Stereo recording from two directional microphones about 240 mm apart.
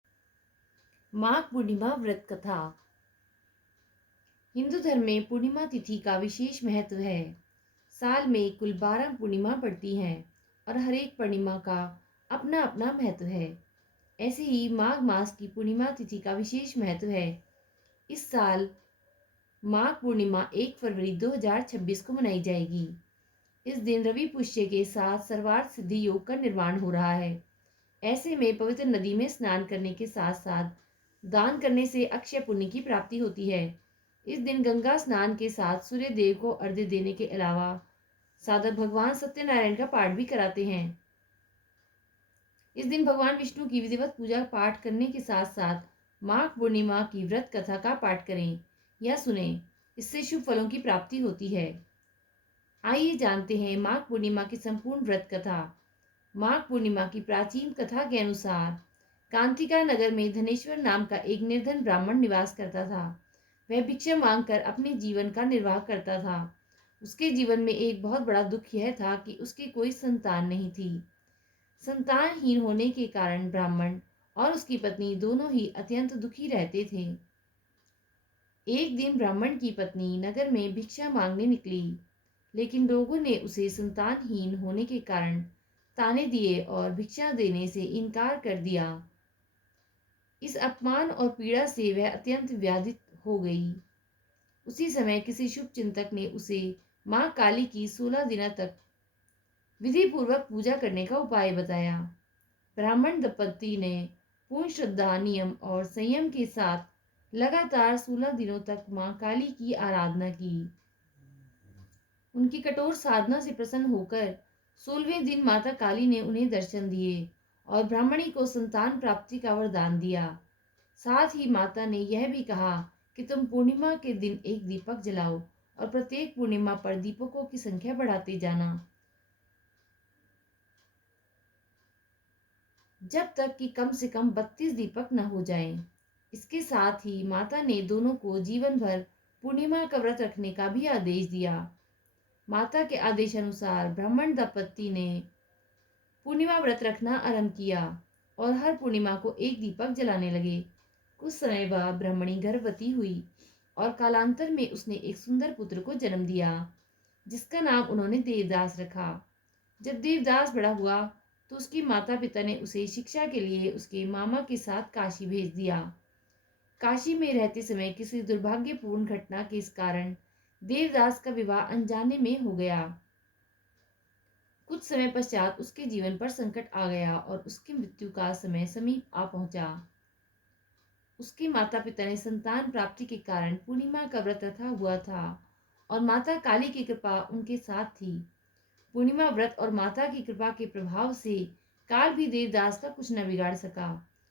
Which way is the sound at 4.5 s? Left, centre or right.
Left.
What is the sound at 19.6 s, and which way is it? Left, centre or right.
A woman's voice, left.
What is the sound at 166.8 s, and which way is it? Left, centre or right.
A woman's voice, left.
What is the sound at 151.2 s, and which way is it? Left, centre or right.
A woman's voice, left.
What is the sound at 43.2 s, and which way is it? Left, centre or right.
A woman's voice, left.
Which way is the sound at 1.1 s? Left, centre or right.
Left.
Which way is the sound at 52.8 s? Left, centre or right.
Left.